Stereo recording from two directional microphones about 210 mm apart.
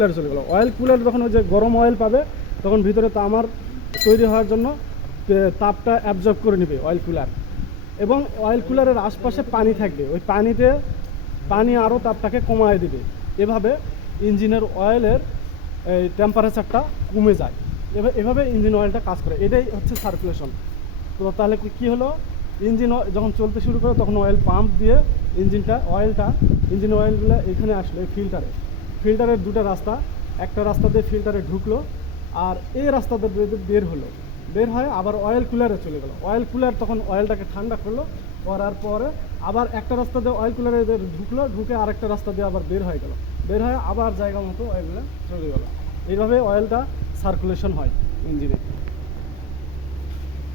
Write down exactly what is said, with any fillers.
চলে গেল। Oil cooler যখন ওই যে গরম অয়েল পাবে তখন ভিতরে তামার তৈরি হওয়ার জন্য তাপটা অ্যাবজর্ব করে নেবে অয়েল কুলার, এবং অয়েল কুলারের আশপাশে পানি থাকবে, ওই পানিতে পানি আরও তাপটাকে কমায় দেবে। এভাবে ইঞ্জিনের অয়েলের এই টেম্পারেচারটা কমে যায়। এভাবে এভাবে ইঞ্জিন অয়েলটা কাজ করে, এটাই হচ্ছে সার্কুলেশন। তো তাহলে কি হলো, ইঞ্জিন যখন চলতে শুরু করে তখন অয়েল পাম্প দিয়ে ইঞ্জিনটা অয়েলটা ইঞ্জিন অয়েলগুলো এখানে আসলো ফিল্টারে। ফিল্টারের দুটো রাস্তা, একটা রাস্তা দিয়ে ফিল্টারে ঢুকলো আর এই রাস্তাতে বের হলো, বের হয় আবার অয়েল কুলারে চলে গেলো। অয়েল কুলার তখন অয়েলটাকে ঠান্ডা করলো, করার পরে আবার একটা রাস্তা দিয়ে অয়েল কুলারে ঢুকলো, ঢুকে আরেকটা রাস্তা দিয়ে আবার বের হয়ে গেল, বের হয়ে আবার জায়গা মতো অয়েলগুলো চলে গেলো। এইভাবে অয়েলটা সার্কুলেশন হয় ইঞ্জিনে।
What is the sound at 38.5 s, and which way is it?
Speech, 35° left (ahead or behind).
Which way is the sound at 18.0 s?
35° left (ahead or behind).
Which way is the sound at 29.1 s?
30° left (ahead or behind).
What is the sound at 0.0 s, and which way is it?
Speech, 35° left (ahead or behind).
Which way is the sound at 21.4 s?
25° left (ahead or behind).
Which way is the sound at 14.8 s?
30° left (ahead or behind).